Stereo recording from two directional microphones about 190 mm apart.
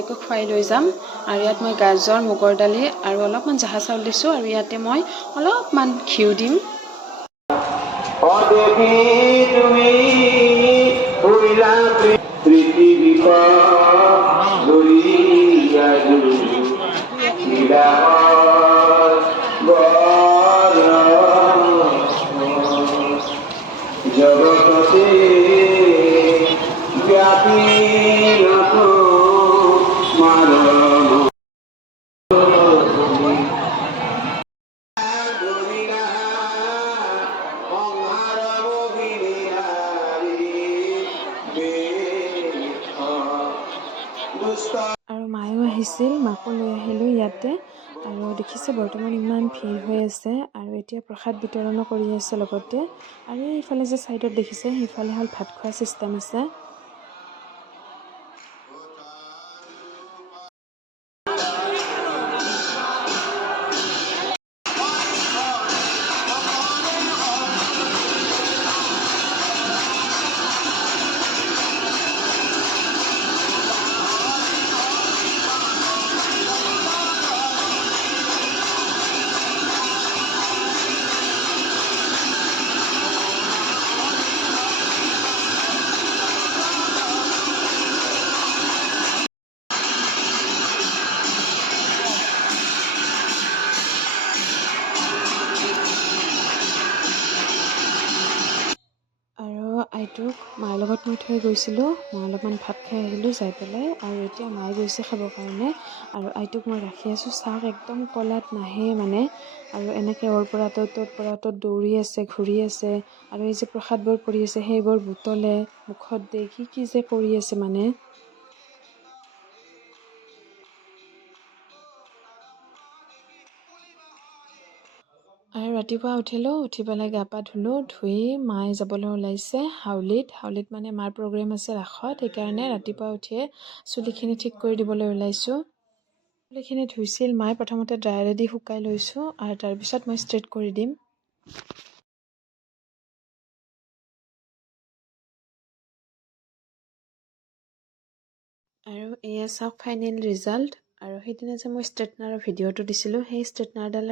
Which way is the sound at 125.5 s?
35° right (ahead or behind).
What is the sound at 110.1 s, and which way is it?
Speech, 40° right (ahead or behind).